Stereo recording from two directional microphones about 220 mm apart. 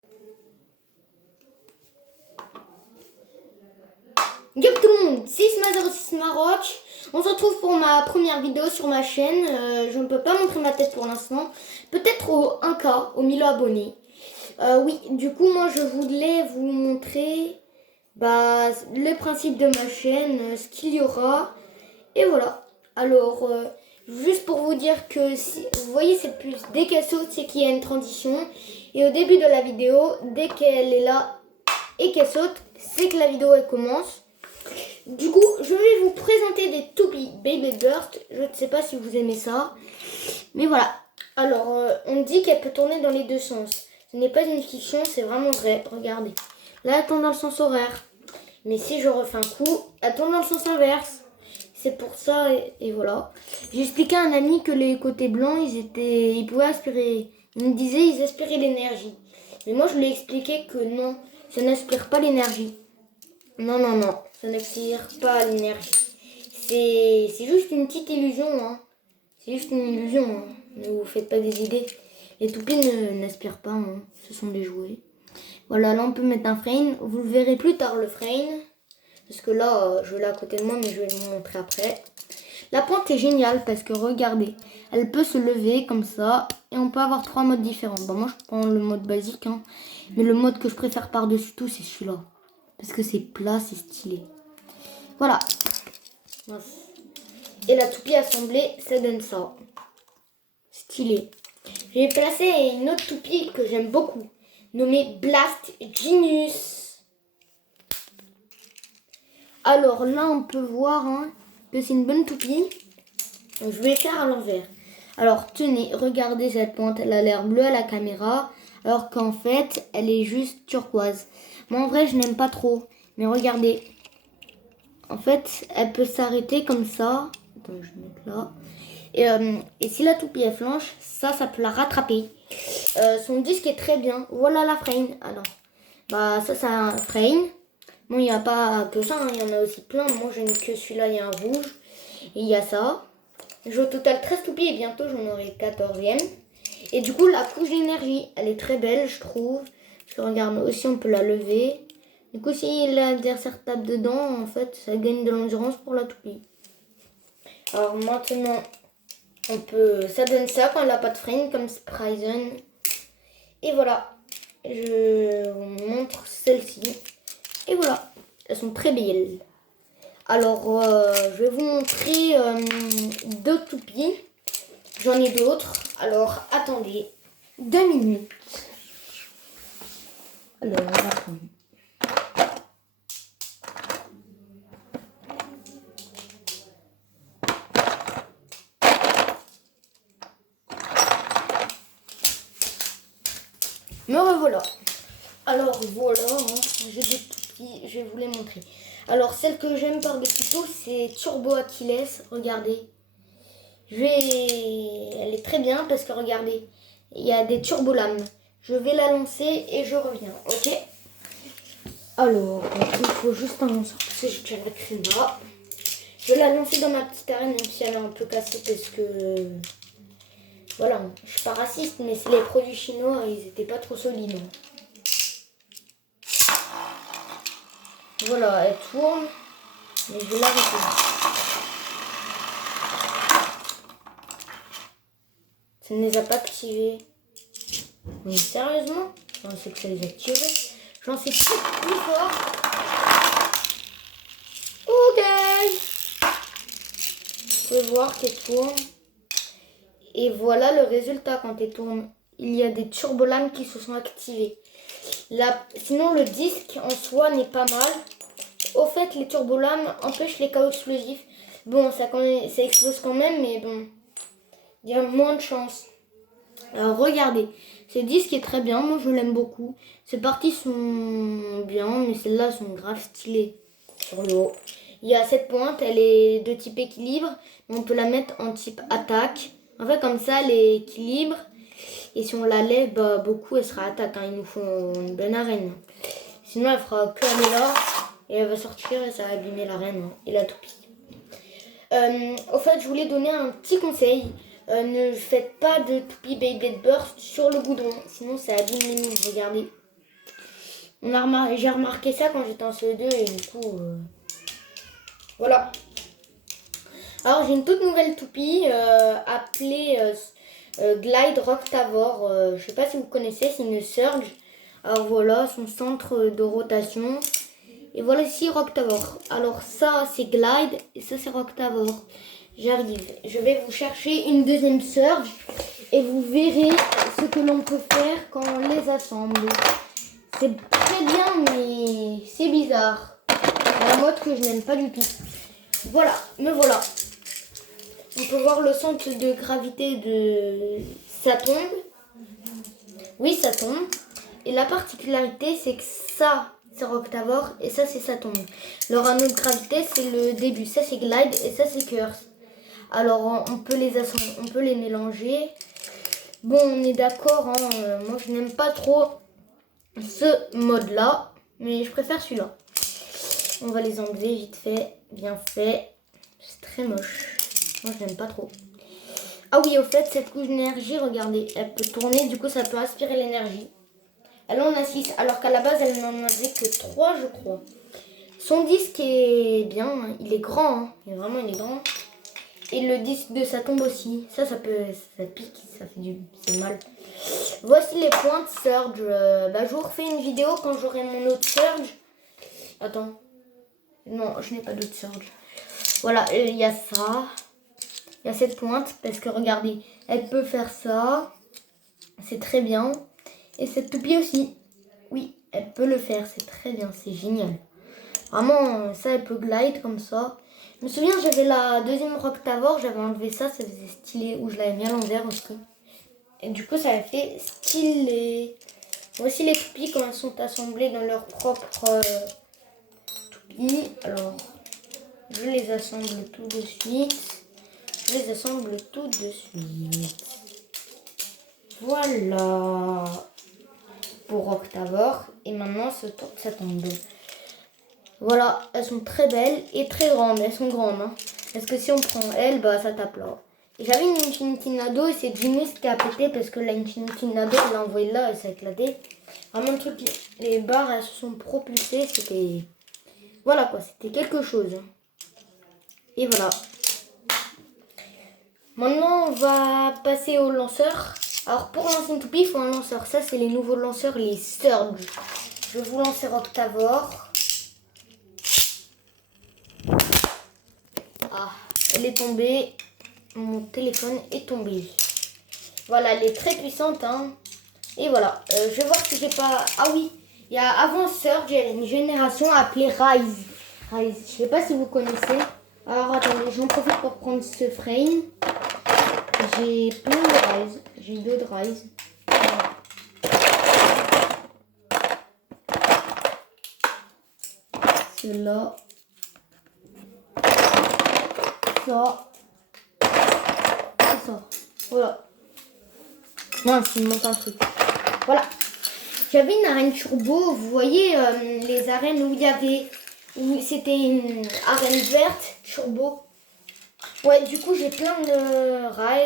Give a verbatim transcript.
Yo tout le monde, c'est Isma zéro six Maroc. On se retrouve pour ma première vidéo sur ma chaîne. Euh, je ne peux pas montrer ma tête pour l'instant. Peut-être au un K, au mille abonnés. Euh, oui, du coup, moi je voulais vous montrer bah, le principe de ma chaîne, ce qu'il y aura. Et voilà. Alors, euh, juste pour vous dire que si vous voyez cette puce, dès qu'elle saute, c'est qu'il y a une transition. Et au début de la vidéo, dès qu'elle est là et qu'elle saute, c'est que la vidéo elle commence. Du coup, je vais vous présenter des toupies Baby Burst. Je ne sais pas si vous aimez ça. Mais voilà. Alors, euh, on dit qu'elle peut tourner dans les deux sens. Ce n'est pas une fiction, c'est vraiment vrai. Regardez. Là, elle tourne dans le sens horaire. Mais si je refais un coup, elle tourne dans le sens inverse. C'est pour ça, et, et voilà. J'ai expliqué à un ami que les côtés blancs, ils étaient, ils pouvaient aspirer. Il me disait, ils aspiraient l'énergie. Mais moi, je lui ai expliqué que non, ça n'aspire pas l'énergie. Non, non, non, ça n'aspire pas l'énergie. C'est juste une petite illusion, hein. C'est juste une illusion, hein. Ne vous faites pas des idées. Les toupies n'aspirent pas, hein. Ce sont des jouets. Voilà, là on peut mettre un frame. Vous le verrez plus tard, le frame. Parce que là, je l'ai à côté de moi, mais je vais vous montrer après. La pente est géniale parce que regardez, elle peut se lever comme ça. Et on peut avoir trois modes différents. Bon, moi je prends le mode basique, hein. Mais le mode que je préfère par-dessus tout, c'est celui-là. Parce que c'est plat, c'est stylé. Voilà. Et la toupie assemblée, ça donne ça. Stylé. Je vais placer une autre toupie que j'aime beaucoup. Nommée Blast Genius. Alors là, on peut voir hein, que c'est une bonne toupie. Donc, je vais faire à l'envers. Alors tenez, regardez cette pointe. Elle a l'air bleue à la caméra. Alors qu'en fait, elle est juste turquoise. Moi en vrai, je n'aime pas trop. Mais regardez. En fait, elle peut s'arrêter comme ça. Attends, je vais mettre là. Et, euh, et si la toupie est flanche, ça, ça peut la rattraper. Euh, son disque est très bien. Voilà la frame. Alors, bah ça, c'est un frame. Bon, il n'y a pas que ça. Hein. Il y en a aussi plein. Moi, je n'ai que celui-là. Il y a un rouge. Et il y a ça. J'ai au total treize toupies et bientôt, j'en aurai quatorzième. Et du coup, la couche d'énergie, elle est très belle, je trouve. Parce que regarde, aussi, on peut la lever. Du coup, si l'adversaire tape dedans, en fait, ça gagne de l'endurance pour la toupie. Alors maintenant, on peut, ça donne ça quand elle n'a pas de frame, comme Spryzen. Et voilà, je vous montre celle-ci. Et voilà, elles sont très belles. Alors, euh, je vais vous montrer euh, deux toupies. J'en ai d'autres. Alors, attendez deux minutes. Alors, on va prendre. Me revoilà. Alors voilà, hein, j'ai des toupies, je vais vous les montrer. Alors celle que j'aime par-dessus tout, c'est Turbo Achilles. Regardez. Je vais... Elle est très bien parce que regardez, il y a des turbolames. Je vais la lancer et je reviens, ok? Alors, il faut juste un lanceur parce que j'ai déjà la crème là. Je vais la lancer dans ma petite arène, même si elle est un peu cassée parce que... Voilà, je suis pas raciste, mais c'est les produits chinois, ils étaient pas trop solides. Voilà, elle tourne, mais je vais l'arrêter. Ça ne les a pas activés. Mais sérieusement, je pensais que ça les a tirés. J'en sais plus, plus fort. Ok. Vous pouvez voir qu'elle tourne. Et voilà le résultat quand elle tourne. Il y a des turbolames qui se sont activés. La... Sinon, le disque en soi n'est pas mal. Au fait, les turbolames empêchent les chaos explosifs. Bon, ça, ça explose quand même, mais bon, il y a moins de chance. Alors regardez, ce disque est très bien, moi je l'aime beaucoup. Ces parties sont bien, mais celles-là sont grave stylées. Sur le haut, il y a cette pointe, elle est de type équilibre. On peut la mettre en type attaque. En fait, comme ça, elle est équilibre. Et si on la lève bah, beaucoup, elle sera attaque. Hein. Il nous faut une bonne arène. Sinon, elle fera que améliore. Et elle va sortir et ça va abîmer l'arène hein, et la toupie. Euh, au fait, je voulais donner un petit conseil. Euh, ne faites pas de toupie Beyblade Burst sur le goudron. Sinon, ça abîme les mines. Regardez. On a remar- J'ai remarqué ça quand j'étais en C E deux et du coup... Euh... Voilà. Alors, j'ai une toute nouvelle toupie euh, appelée euh, euh, Glide Rock Tavor. Euh, je sais pas si vous connaissez, c'est une Surge. Alors voilà, son centre de rotation. Et voilà ici Rock Tavor. Alors ça, c'est Glide et ça, c'est Rock Tavor. J'arrive. Je vais vous chercher une deuxième Surge et vous verrez ce que l'on peut faire quand on les assemble. C'est très bien, mais c'est bizarre. La mode que je n'aime pas du tout. Voilà, me voilà. On peut voir le centre de gravité de... Ça tombe. Oui, ça tombe. Et la particularité, c'est que ça, c'est Rock Tavor et ça, c'est ça tombe. Alors, un autre gravité, c'est le début. Ça, c'est Glide et ça, c'est Curse. Alors, on peut les assembler, on peut les mélanger. Bon, on est d'accord. Hein, euh, moi, je n'aime pas trop ce mode-là, mais je préfère celui-là. On va les enlever vite fait, bien fait. C'est très moche. Moi, je n'aime pas trop. Ah oui, au fait, cette couche d'énergie, regardez, elle peut tourner. Du coup, ça peut aspirer l'énergie. Elle en a six, alors qu'à la base, elle n'en avait que trois, je crois. Son disque est bien. Hein. Il est grand. Hein. Il est vraiment, il est grand. Et le disque de sa tombe aussi. Ça, ça peut... Ça pique. Ça fait du... C'est mal. Voici les pointes Surge. Euh, bah, je vous refais une vidéo quand j'aurai mon autre Surge. Attends. Non, je n'ai pas d'autre Surge. Voilà, il y a ça. Il y a cette pointe. Parce que regardez, elle peut faire ça. C'est très bien. Et cette toupie aussi. Oui, elle peut le faire. C'est très bien. C'est génial. Vraiment, ça, elle peut glide comme ça. Je me souviens, j'avais la deuxième Rock Tavor. J'avais enlevé ça. Ça faisait stylé. Ou je l'avais mis à l'envers aussi. Et du coup, ça a fait stylé. Voici les toupies quand elles sont assemblées dans leur propre euh, toupie. Alors, je les assemble tout de suite. Je les assemble tout de suite. Voilà. Pour Rock Tavor. Et maintenant, ce tour, ça tombe. Voilà, elles sont très belles et très grandes. Elles sont grandes. Hein. Parce que si on prend elle, bah ça tape là. J'avais une Infinity Nado et c'est Genius qui a pété parce que la Infinity Nado, elle l'a envoyée là et ça a éclaté. Vraiment le truc, les barres, elles se sont propulsées. C'était... Voilà quoi, c'était quelque chose. Et voilà. Maintenant, on va passer au lanceur. Alors pour lancer une toupie, il faut un lanceur. Ça, c'est les nouveaux lanceurs, les Surge. Je vais vous lancer Rock Tavor. Ah, elle est tombée. Mon téléphone est tombé. Voilà, elle est très puissante. Hein. Et voilà, euh, je vais voir si j'ai pas... Ah oui, il y a avant Surge, il y avait une génération appelée Rise. Rise, je sais pas si vous connaissez. Alors attendez, j'en profite pour prendre ce frame. J'ai plein de Rise. J'ai deux de Rise. Ceux-là. Ça. Ça. Voilà. Non, il me manque un truc. Voilà. J'avais une arène turbo. Vous voyez euh, les arènes où il y avait... où c'était une arène verte turbo. Ouais, du coup, j'ai plein de rails.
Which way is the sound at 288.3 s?
20° left (ahead or behind).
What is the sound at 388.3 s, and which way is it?
Speech, 15° left (ahead or behind).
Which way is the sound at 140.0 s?
15° left (ahead or behind).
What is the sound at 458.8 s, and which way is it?
A child's voice, 30° left (ahead or behind).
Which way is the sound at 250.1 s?
25° left (ahead or behind).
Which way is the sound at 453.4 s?
15° left (ahead or behind).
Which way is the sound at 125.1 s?
20° left (ahead or behind).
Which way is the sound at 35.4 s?
30° left (ahead or behind).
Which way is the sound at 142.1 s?
20° left (ahead or behind).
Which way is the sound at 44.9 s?
25° left (ahead or behind).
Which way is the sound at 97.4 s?
25° left (ahead or behind).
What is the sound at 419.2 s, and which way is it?
Speech, 25° left (ahead or behind).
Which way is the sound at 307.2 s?
25° left (ahead or behind).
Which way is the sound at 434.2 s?
20° left (ahead or behind).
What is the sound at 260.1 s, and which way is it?
Speech, 25° left (ahead or behind).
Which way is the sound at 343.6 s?
15° left (ahead or behind).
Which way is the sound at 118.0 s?
20° left (ahead or behind).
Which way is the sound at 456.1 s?
15° left (ahead or behind).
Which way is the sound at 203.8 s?
20° left (ahead or behind).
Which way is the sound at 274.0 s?
35° left (ahead or behind).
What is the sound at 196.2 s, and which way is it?
Ratchet, 35° left (ahead or behind).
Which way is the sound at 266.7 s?
25° left (ahead or behind).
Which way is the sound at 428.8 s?
35° left (ahead or behind).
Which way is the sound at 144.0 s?
25° left (ahead or behind).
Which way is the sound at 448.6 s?
25° left (ahead or behind).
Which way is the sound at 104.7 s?
25° left (ahead or behind).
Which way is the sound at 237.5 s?
25° left (ahead or behind).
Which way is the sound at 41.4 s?
30° left (ahead or behind).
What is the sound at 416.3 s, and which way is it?
Speech, 25° left (ahead or behind).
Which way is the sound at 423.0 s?
20° left (ahead or behind).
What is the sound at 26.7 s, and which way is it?
A woman's voice, 15° left (ahead or behind).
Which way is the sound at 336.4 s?
20° left (ahead or behind).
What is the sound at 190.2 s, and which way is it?
Sewing machine, 45° right (ahead or behind).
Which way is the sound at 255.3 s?
30° left (ahead or behind).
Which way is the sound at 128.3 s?
20° left (ahead or behind).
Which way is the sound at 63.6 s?
20° left (ahead or behind).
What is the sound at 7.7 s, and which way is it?
Speech, 25° left (ahead or behind).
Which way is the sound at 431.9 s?
25° left (ahead or behind).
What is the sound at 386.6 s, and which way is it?
Dishes, 20° left (ahead or behind).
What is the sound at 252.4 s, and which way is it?
A child's voice, 15° left (ahead or behind).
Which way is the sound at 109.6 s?
20° left (ahead or behind).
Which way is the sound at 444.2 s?
15° left (ahead or behind).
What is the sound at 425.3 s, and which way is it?
Speech, 20° left (ahead or behind).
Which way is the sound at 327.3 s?
45° right (ahead or behind).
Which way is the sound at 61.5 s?
20° left (ahead or behind).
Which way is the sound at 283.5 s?
20° left (ahead or behind).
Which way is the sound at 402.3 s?
10° left (ahead or behind).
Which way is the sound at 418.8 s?
35° left (ahead or behind).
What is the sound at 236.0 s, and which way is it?
A child's voice, 20° left (ahead or behind).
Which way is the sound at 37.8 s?
20° left (ahead or behind).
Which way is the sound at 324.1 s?
30° left (ahead or behind).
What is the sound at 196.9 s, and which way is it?
Speech, 20° left (ahead or behind).